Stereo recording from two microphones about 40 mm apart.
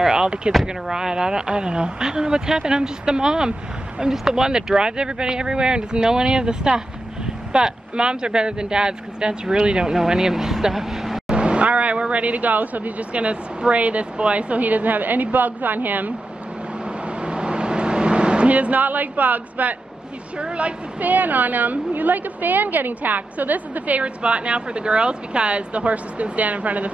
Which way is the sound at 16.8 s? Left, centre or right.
Right.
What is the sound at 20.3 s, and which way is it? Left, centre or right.
A woman's voice, right.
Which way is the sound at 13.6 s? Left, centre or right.
Right.